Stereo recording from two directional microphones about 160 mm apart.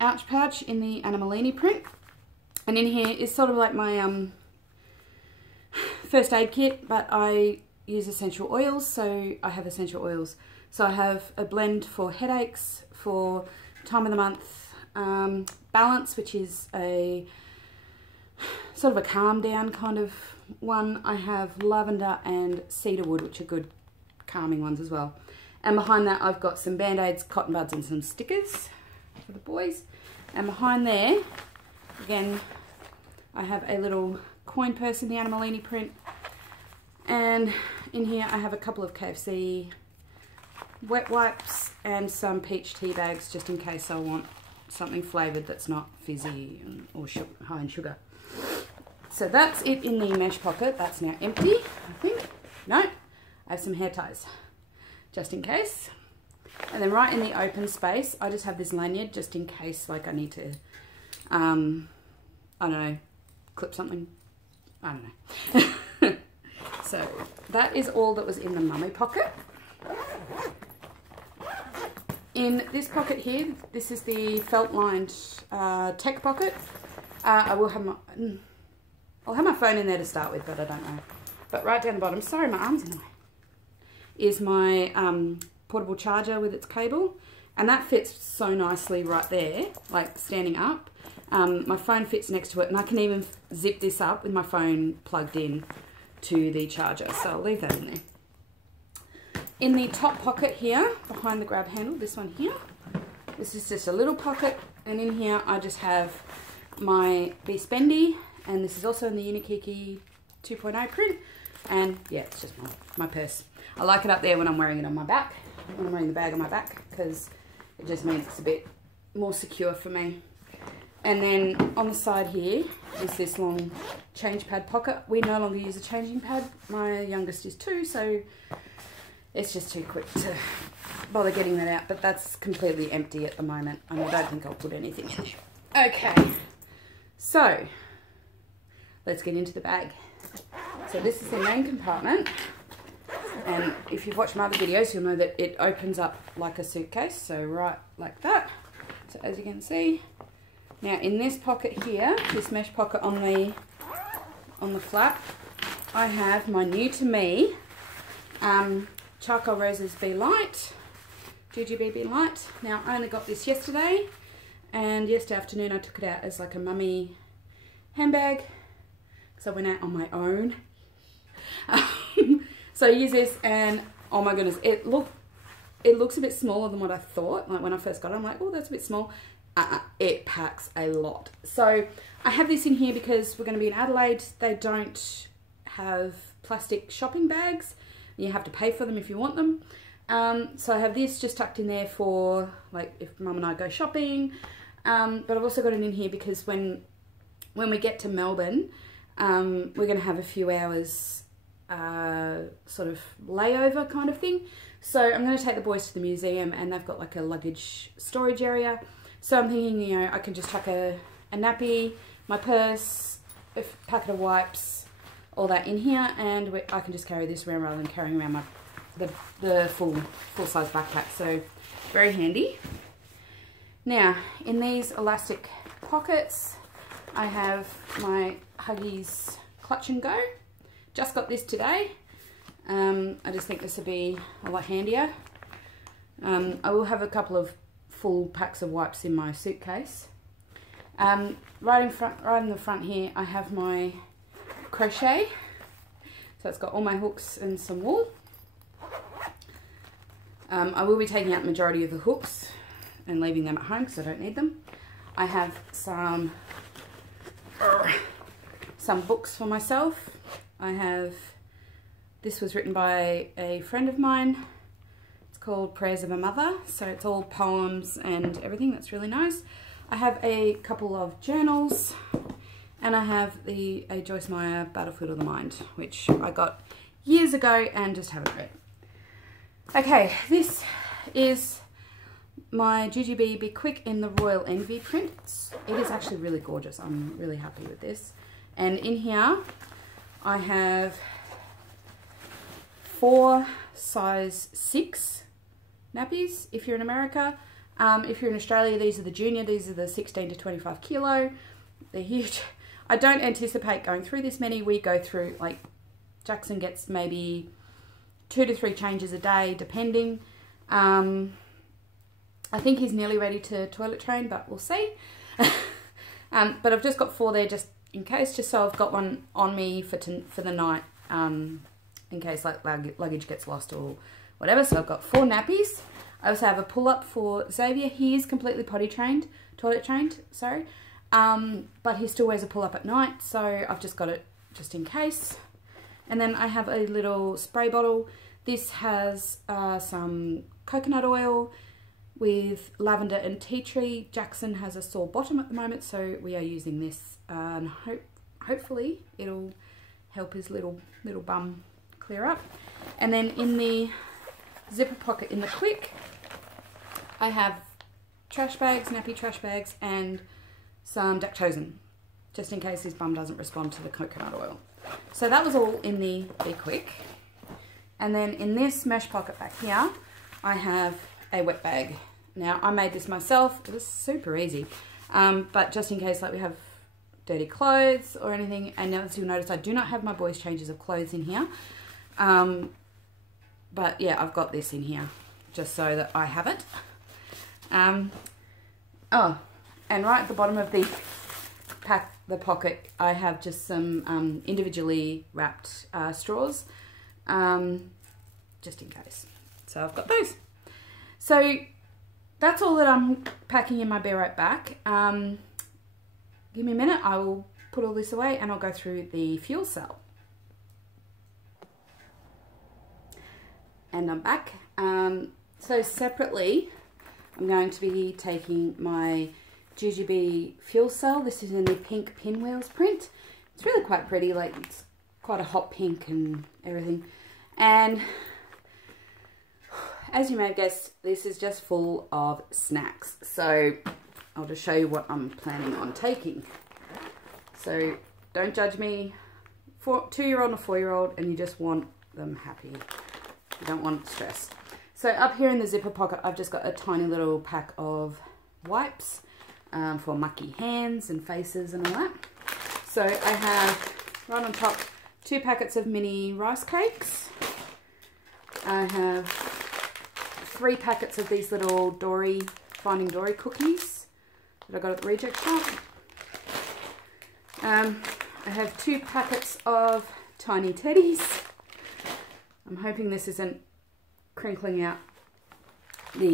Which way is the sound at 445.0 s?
20° right (ahead or behind).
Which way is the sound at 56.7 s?
25° right (ahead or behind).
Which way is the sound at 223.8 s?
25° right (ahead or behind).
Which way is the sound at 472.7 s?
20° right (ahead or behind).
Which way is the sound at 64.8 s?
30° right (ahead or behind).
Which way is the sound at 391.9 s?
25° right (ahead or behind).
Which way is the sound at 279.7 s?
20° right (ahead or behind).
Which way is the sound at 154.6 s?
35° right (ahead or behind).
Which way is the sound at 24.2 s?
35° right (ahead or behind).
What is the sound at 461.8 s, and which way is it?
Speech, 25° right (ahead or behind).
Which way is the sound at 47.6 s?
25° right (ahead or behind).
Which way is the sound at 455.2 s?
25° right (ahead or behind).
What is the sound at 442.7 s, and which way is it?
Typing, 5° left (ahead or behind).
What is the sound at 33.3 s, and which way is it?
Speech, 35° right (ahead or behind).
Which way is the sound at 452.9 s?
20° right (ahead or behind).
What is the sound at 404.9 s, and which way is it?
Speech, 25° right (ahead or behind).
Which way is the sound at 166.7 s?
30° right (ahead or behind).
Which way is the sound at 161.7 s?
30° right (ahead or behind).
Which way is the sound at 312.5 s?
25° right (ahead or behind).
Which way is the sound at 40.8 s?
30° right (ahead or behind).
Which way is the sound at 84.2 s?
30° right (ahead or behind).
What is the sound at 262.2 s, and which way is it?
A woman's voice, 30° right (ahead or behind).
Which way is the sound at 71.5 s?
Centre (ahead or behind).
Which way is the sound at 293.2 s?
30° right (ahead or behind).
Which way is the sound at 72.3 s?
25° right (ahead or behind).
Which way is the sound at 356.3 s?
10° right (ahead or behind).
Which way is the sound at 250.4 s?
30° right (ahead or behind).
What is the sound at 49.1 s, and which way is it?
A woman's voice, 25° right (ahead or behind).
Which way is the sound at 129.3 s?
25° right (ahead or behind).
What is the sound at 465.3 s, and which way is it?
Speech, 5° right (ahead or behind).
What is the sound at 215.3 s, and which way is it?
A woman's voice, 30° right (ahead or behind).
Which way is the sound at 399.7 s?
45° right (ahead or behind).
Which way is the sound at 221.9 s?
45° right (ahead or behind).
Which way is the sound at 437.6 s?
20° right (ahead or behind).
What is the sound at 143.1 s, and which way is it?
Zipper, 10° left (ahead or behind).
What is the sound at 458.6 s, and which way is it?
Speech, 20° right (ahead or behind).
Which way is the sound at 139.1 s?
30° right (ahead or behind).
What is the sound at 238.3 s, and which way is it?
A woman's voice, 25° right (ahead or behind).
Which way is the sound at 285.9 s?
25° right (ahead or behind).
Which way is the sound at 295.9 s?
30° right (ahead or behind).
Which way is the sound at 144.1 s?
20° right (ahead or behind).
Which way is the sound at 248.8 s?
20° right (ahead or behind).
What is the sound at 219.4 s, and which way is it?
Speech, 30° right (ahead or behind).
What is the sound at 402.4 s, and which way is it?
Speech, 30° right (ahead or behind).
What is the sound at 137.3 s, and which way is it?
A woman's voice, 25° right (ahead or behind).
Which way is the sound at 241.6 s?
25° right (ahead or behind).